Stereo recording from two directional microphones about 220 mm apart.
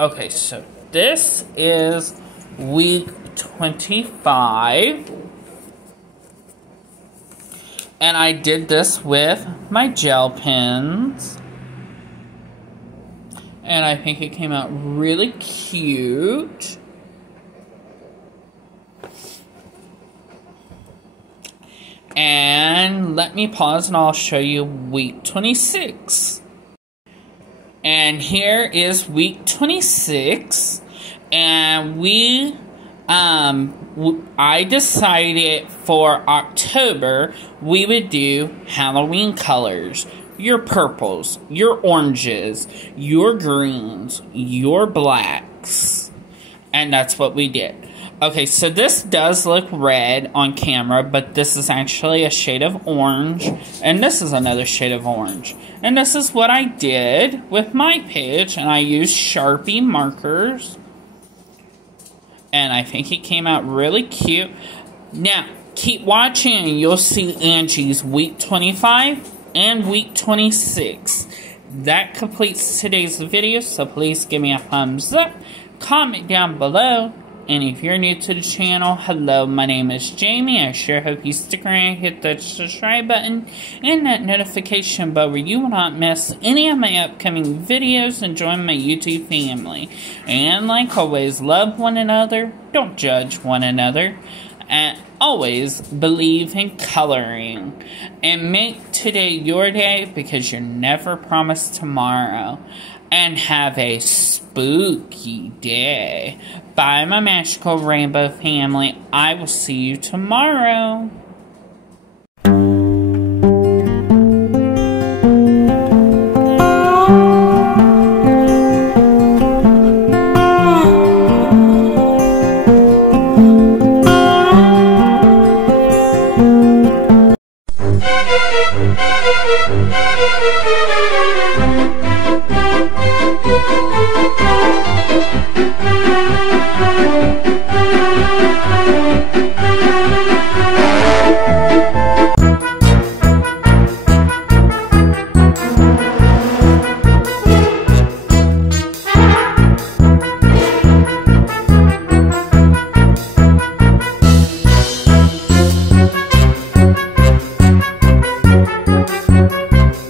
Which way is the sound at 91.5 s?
25° right (ahead or behind).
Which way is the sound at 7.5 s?
20° right (ahead or behind).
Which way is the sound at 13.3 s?
20° right (ahead or behind).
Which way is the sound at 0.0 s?
5° right (ahead or behind).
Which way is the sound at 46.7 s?
25° right (ahead or behind).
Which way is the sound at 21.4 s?
30° right (ahead or behind).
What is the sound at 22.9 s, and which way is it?
Speech, 25° right (ahead or behind).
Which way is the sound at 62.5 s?
25° right (ahead or behind).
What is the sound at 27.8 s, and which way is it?
Speech, 30° right (ahead or behind).